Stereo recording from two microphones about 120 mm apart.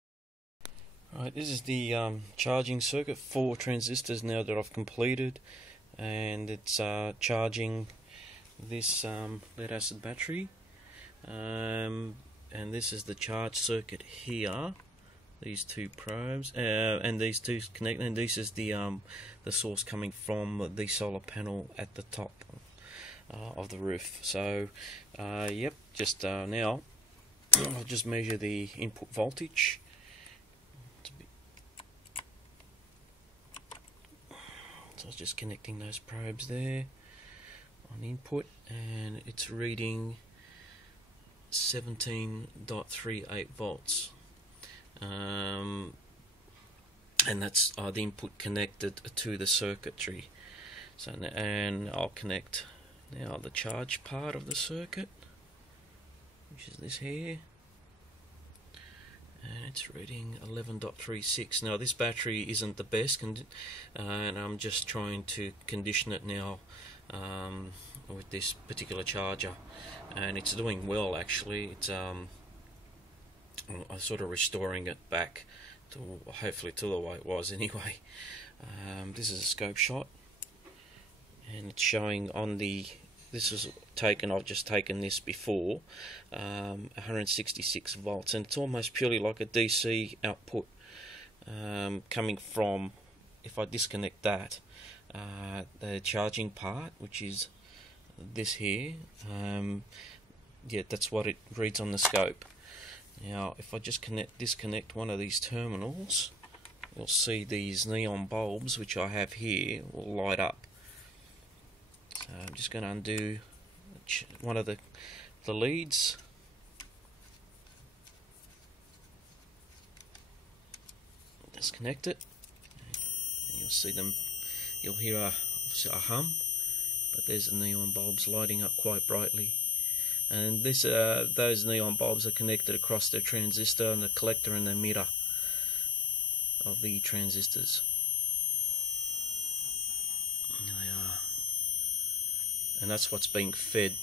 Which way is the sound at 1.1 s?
5° right (ahead or behind).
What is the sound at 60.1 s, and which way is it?
Speech, 5° left (ahead or behind).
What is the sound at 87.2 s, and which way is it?
Speech, 55° right (ahead or behind).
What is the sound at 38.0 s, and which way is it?
Speech, 10° right (ahead or behind).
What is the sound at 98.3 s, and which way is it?
Speech, 5° right (ahead or behind).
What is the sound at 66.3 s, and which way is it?
Speech, 5° left (ahead or behind).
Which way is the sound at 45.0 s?
5° left (ahead or behind).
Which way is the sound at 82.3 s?
Centre (ahead or behind).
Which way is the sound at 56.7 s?
10° right (ahead or behind).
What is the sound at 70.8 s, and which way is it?
Speech, 5° left (ahead or behind).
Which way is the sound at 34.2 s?
5° right (ahead or behind).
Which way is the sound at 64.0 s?
5° right (ahead or behind).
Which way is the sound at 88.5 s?
Centre (ahead or behind).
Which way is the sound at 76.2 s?
10° left (ahead or behind).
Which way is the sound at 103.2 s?
5° right (ahead or behind).